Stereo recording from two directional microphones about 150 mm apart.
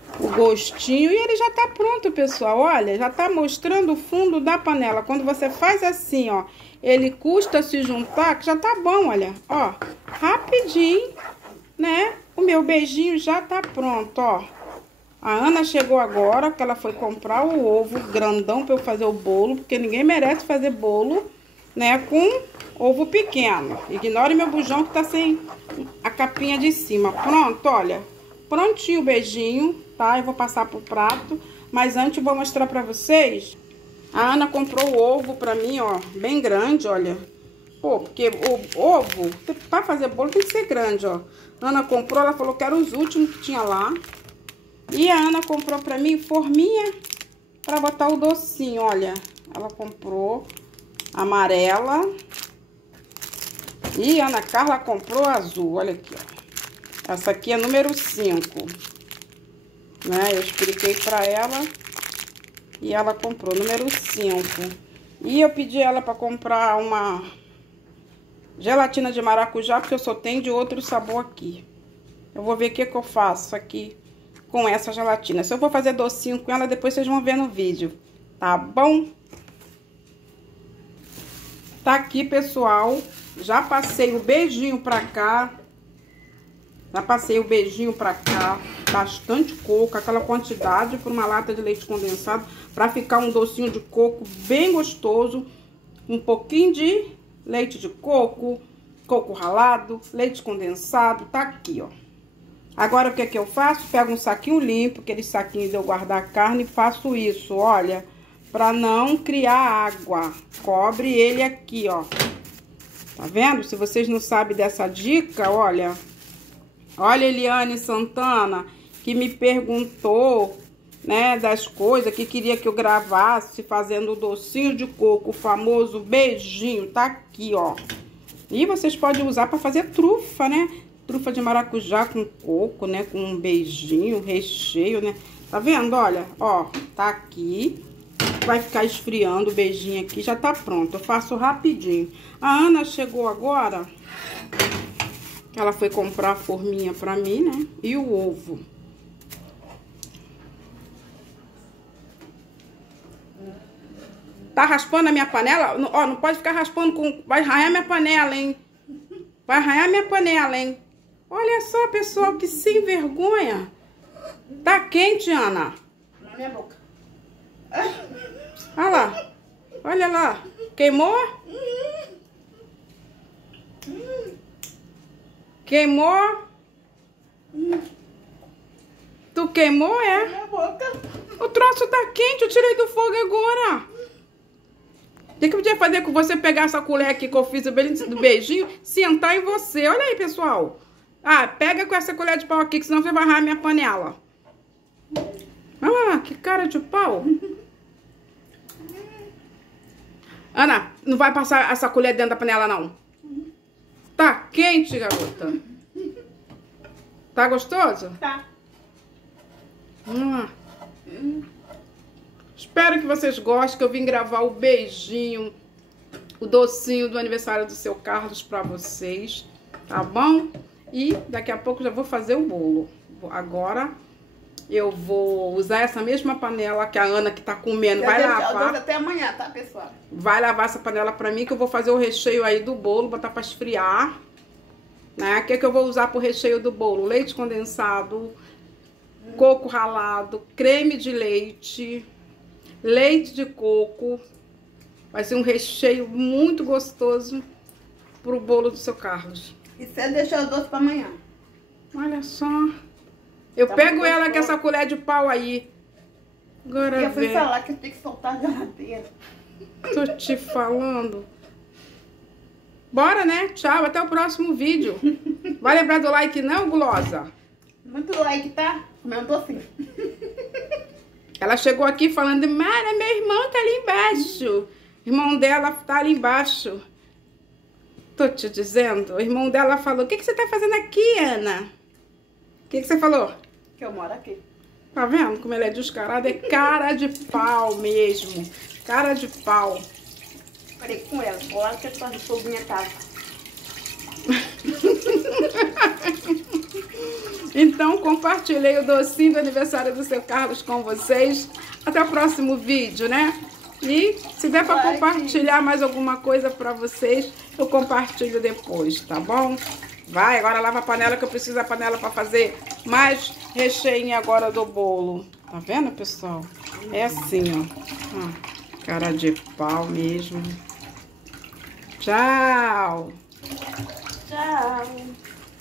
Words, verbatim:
o gostinho. E ele já tá pronto, pessoal. Olha, já tá mostrando o fundo da panela. Quando você faz assim, ó, ele custa se juntar, que já tá bom, olha. Ó, rapidinho, né? O meu beijinho já tá pronto, ó. A Ana chegou agora, que ela foi comprar o ovo grandão pra eu fazer o bolo, porque ninguém merece fazer bolo, né, com ovo pequeno. Ignore meu bujão que tá sem a capinha de cima. Pronto, olha. Prontinho o beijinho, tá? Eu vou passar pro prato, mas antes eu vou mostrar pra vocês. A Ana comprou o ovo pra mim, ó, bem grande, olha. Pô, porque o ovo, pra fazer bolo tem que ser grande, ó. A Ana comprou, ela falou que eram os últimos que tinha lá. E a Ana comprou pra mim forminha pra botar o docinho, olha. Ela comprou amarela. E a Ana Carla comprou azul, olha aqui, ó. Essa aqui é número cinco. Né? Eu expliquei pra ela e ela comprou número cinco. E eu pedi ela pra comprar uma gelatina de maracujá, porque eu só tenho de outro sabor aqui. Eu vou ver o que que eu faço aqui com essa gelatina. Se eu vou fazer docinho com ela, depois vocês vão ver no vídeo, tá bom? Tá aqui, pessoal. Já passei o beijinho pra cá. Já passei o beijinho pra cá. Bastante coco, aquela quantidade para uma lata de leite condensado, pra ficar um docinho de coco bem gostoso. Um pouquinho de leite de coco, coco ralado, leite condensado, tá aqui, ó. Agora, o que é que eu faço? Pego um saquinho limpo, aquele saquinho de eu guardar a carne, e faço isso, olha, pra não criar água. Cobre ele aqui, ó. Tá vendo? Se vocês não sabem dessa dica, olha. Olha, Eliane Santana, que me perguntou, né, das coisas, que queria que eu gravasse fazendo o docinho de coco, o famoso beijinho, tá aqui, ó. E vocês podem usar pra fazer trufa, né? Trufa de maracujá com coco, né? Com um beijinho, recheio, né? Tá vendo? Olha, ó, tá aqui. Vai ficar esfriando o beijinho aqui, já tá pronto. Eu faço rapidinho. A Ana chegou agora. Ela foi comprar a forminha pra mim, né? E o ovo. Tá raspando a minha panela? Ó, não pode ficar raspando com... Vai arranhar minha panela, hein? Vai arranhar minha panela, hein? Olha só, pessoal, que sem vergonha. Tá quente, Ana? Na minha boca. Olha lá. Olha lá. Queimou? Queimou? Hum. Tu queimou, é? Minha boca. O troço tá quente, eu tirei do fogo agora. O que, que eu podia fazer com você pegar essa colher aqui que eu fiz do beijinho, sentar em você? Olha aí, pessoal. Ah, pega com essa colher de pau aqui, que senão você vai varrar a minha panela. Olha lá, que cara de pau. Ana, não vai passar essa colher dentro da panela, não. Tá quente, garota. Tá gostoso? Tá. Hum. Hum. Espero que vocês gostem, que eu vim gravar o beijinho, o docinho do aniversário do seu Carlos pra vocês, tá bom? E daqui a pouco já vou fazer o bolo. Agora eu vou usar essa mesma panela que a Ana que tá comendo vai lavar. Até amanhã, tá, pessoal? Vai lavar essa panela pra mim, que eu vou fazer o recheio aí do bolo, botar pra esfriar. Né? O que é que eu vou usar pro recheio do bolo? Leite condensado, coco ralado, creme de leite, leite de coco. Vai ser um recheio muito gostoso pro bolo do seu Carlos. E você deixou o doce pra amanhã. Olha só. Eu tá pego ela gostoso. Com essa colher de pau aí. Agora eu fui falar que eu tenho que soltar a geladeira. Tô te falando. Bora, né? Tchau, até o próximo vídeo. Vai lembrar do like não, gulosa? Muito like, tá? Comendo docinho. Ela chegou aqui falando, Mara, meu irmão tá ali embaixo. O irmão dela tá ali embaixo. Tô te dizendo. O irmão dela falou, o que, que você tá fazendo aqui, Ana? O que, que você falou? Que eu moro aqui. Tá vendo como ele é descarado? É cara de pau mesmo. Cara de pau. Falei com ela, olha que eu tô de fogo na minha casa. Então, compartilhei o docinho do aniversário do seu Carlos com vocês. Até o próximo vídeo, né? E se der pra compartilhar mais alguma coisa pra vocês, eu compartilho depois, tá bom? Vai, agora lava a panela, que eu preciso da panela pra fazer mais recheio agora do bolo. Tá vendo, pessoal? É assim, ó. Ah, cara de pau mesmo. Tchau! Tchau!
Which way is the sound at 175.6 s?
5° left (ahead or behind).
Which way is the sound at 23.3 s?
Centre (ahead or behind).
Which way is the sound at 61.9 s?
25° left (ahead or behind).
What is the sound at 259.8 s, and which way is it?
A woman's voice, 5° left (ahead or behind).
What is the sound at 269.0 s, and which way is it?
Speech, 10° left (ahead or behind).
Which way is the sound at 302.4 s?
5° left (ahead or behind).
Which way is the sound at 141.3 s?
10° right (ahead or behind).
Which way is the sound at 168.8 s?
Centre (ahead or behind).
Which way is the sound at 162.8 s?
Centre (ahead or behind).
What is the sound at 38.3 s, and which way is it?
Speech, 20° left (ahead or behind).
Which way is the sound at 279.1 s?
5° left (ahead or behind).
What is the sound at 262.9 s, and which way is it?
A woman's voice, centre (ahead or behind).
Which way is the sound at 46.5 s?
Centre (ahead or behind).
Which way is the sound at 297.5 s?
5° left (ahead or behind).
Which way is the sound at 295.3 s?
Centre (ahead or behind).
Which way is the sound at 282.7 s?
5° left (ahead or behind).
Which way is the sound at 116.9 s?
5° left (ahead or behind).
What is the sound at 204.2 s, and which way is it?
Speech, centre (ahead or behind).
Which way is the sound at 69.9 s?
Centre (ahead or behind).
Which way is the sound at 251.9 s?
Centre (ahead or behind).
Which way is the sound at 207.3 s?
Centre (ahead or behind).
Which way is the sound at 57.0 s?
Centre (ahead or behind).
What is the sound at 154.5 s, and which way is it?
A woman's voice, centre (ahead or behind).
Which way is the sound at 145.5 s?
Centre (ahead or behind).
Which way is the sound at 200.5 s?
Centre (ahead or behind).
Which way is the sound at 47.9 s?
5° right (ahead or behind).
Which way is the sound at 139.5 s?
Centre (ahead or behind).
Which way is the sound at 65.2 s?
15° right (ahead or behind).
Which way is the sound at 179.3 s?
Centre (ahead or behind).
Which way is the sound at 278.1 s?
Centre (ahead or behind).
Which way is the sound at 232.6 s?
5° right (ahead or behind).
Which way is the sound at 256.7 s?
Centre (ahead or behind).